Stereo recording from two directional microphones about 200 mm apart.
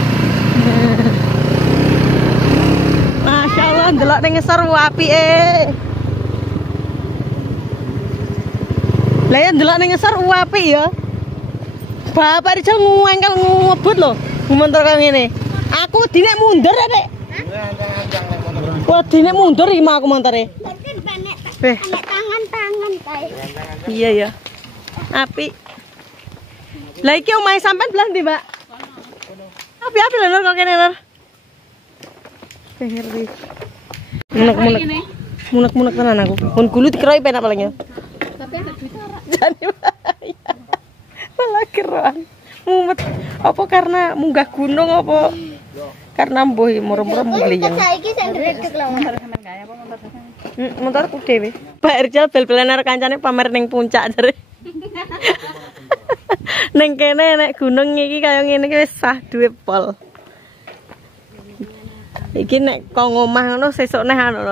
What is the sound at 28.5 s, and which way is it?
Run, 20° left (ahead or behind).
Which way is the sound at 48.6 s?
35° left (ahead or behind).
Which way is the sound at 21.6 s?
20° left (ahead or behind).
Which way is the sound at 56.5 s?
10° left (ahead or behind).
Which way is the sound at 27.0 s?
5° right (ahead or behind).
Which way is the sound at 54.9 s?
Centre (ahead or behind).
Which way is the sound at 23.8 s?
Centre (ahead or behind).